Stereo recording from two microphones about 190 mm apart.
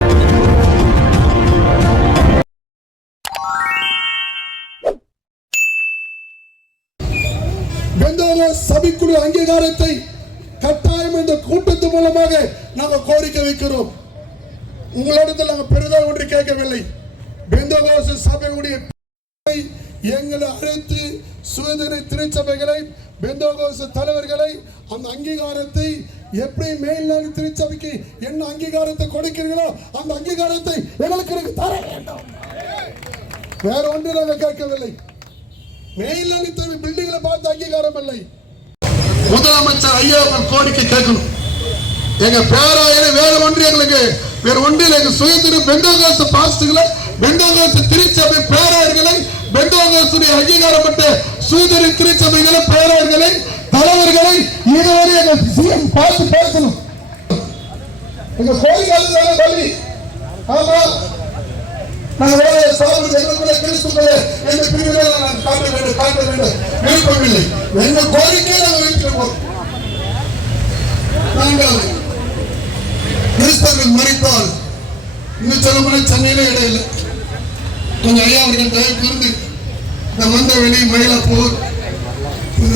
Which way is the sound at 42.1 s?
25° left (ahead or behind).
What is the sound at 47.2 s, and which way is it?
A man's voice, 40° left (ahead or behind).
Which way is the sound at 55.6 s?
45° left (ahead or behind).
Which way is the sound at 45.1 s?
25° left (ahead or behind).